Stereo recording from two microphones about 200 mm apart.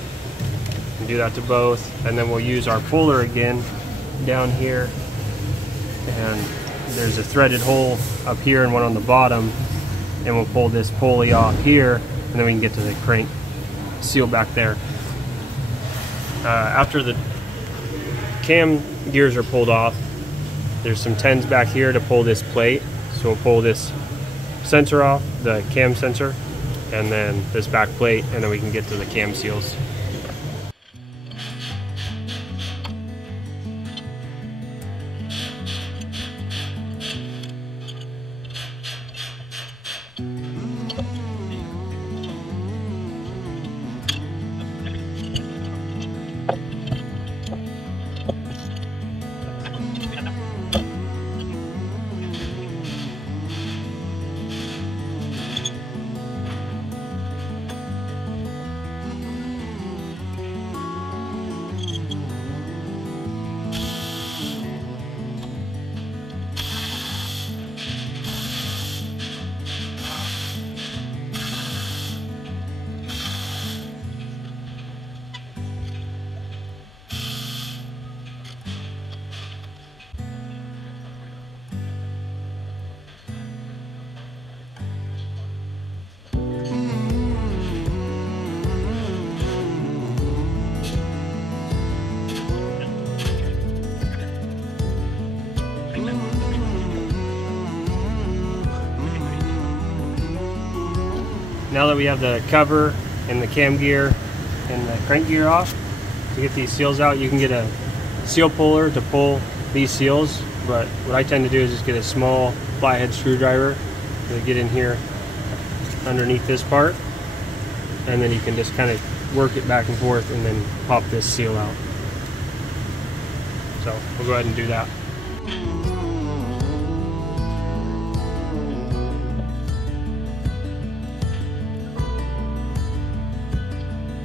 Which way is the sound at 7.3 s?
10° right (ahead or behind).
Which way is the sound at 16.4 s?
5° right (ahead or behind).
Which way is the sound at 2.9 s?
15° right (ahead or behind).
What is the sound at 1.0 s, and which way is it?
Speech, 5° right (ahead or behind).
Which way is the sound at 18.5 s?
5° right (ahead or behind).